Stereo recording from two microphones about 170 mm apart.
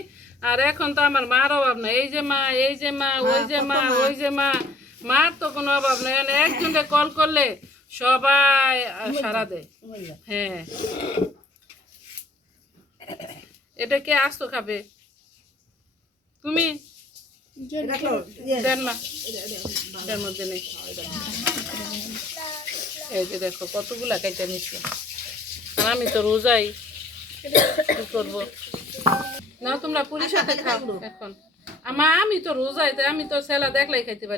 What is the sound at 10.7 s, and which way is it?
Speech, 50° left (ahead or behind).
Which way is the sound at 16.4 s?
5° right (ahead or behind).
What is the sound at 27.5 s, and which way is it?
Speech, 50° left (ahead or behind).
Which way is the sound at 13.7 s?
10° right (ahead or behind).